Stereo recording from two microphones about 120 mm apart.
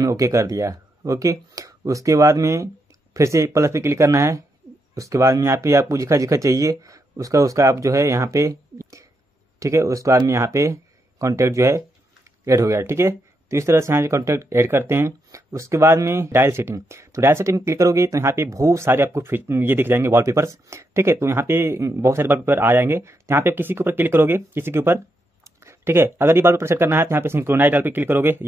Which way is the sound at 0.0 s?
25° right (ahead or behind).